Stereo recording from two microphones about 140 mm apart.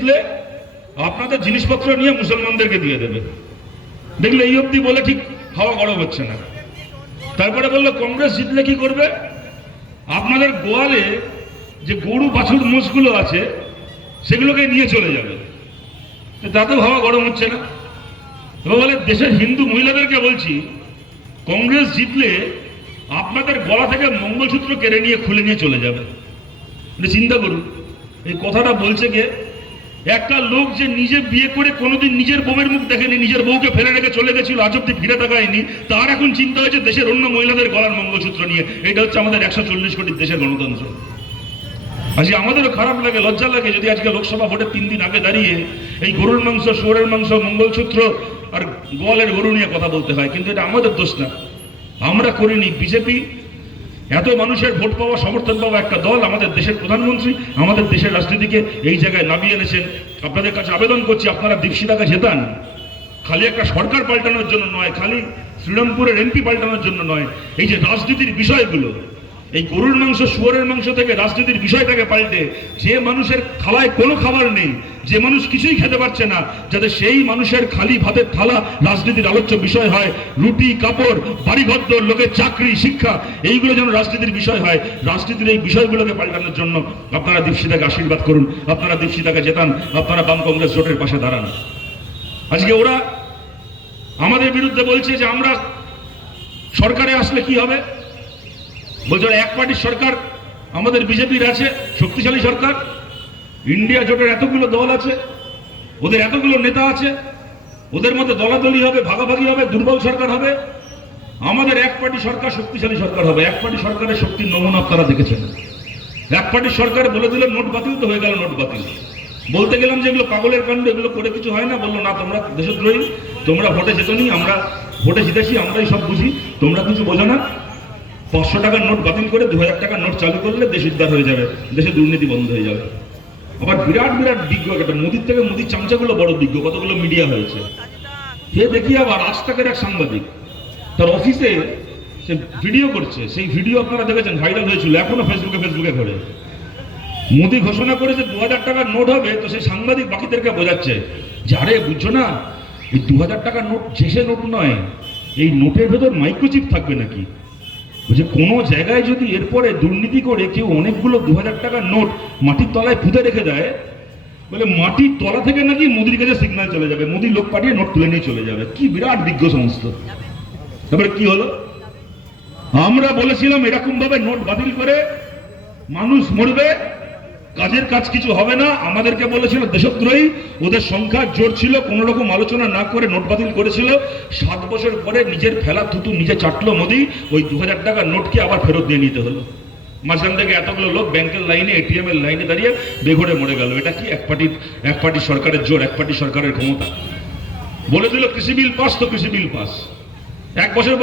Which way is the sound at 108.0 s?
15° right (ahead or behind).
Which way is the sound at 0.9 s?
10° right (ahead or behind).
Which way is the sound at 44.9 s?
10° right (ahead or behind).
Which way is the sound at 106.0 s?
15° right (ahead or behind).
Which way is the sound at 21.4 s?
10° right (ahead or behind).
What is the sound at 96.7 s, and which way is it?
A man's voice, 10° right (ahead or behind).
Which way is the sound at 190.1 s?
10° right (ahead or behind).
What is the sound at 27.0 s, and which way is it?
A man's voice, 10° right (ahead or behind).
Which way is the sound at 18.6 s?
5° right (ahead or behind).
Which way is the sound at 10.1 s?
10° right (ahead or behind).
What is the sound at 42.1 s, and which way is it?
A man's voice, 15° right (ahead or behind).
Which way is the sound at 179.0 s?
10° right (ahead or behind).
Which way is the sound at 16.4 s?
10° right (ahead or behind).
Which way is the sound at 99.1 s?
10° right (ahead or behind).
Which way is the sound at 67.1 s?
10° right (ahead or behind).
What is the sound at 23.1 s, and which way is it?
A man's voice, 10° right (ahead or behind).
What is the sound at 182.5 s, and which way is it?
A man's voice, 10° right (ahead or behind).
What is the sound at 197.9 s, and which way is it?
A man's voice, 10° right (ahead or behind).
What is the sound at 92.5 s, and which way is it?
A man's voice, 15° right (ahead or behind).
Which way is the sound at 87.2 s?
15° right (ahead or behind).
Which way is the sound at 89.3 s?
10° right (ahead or behind).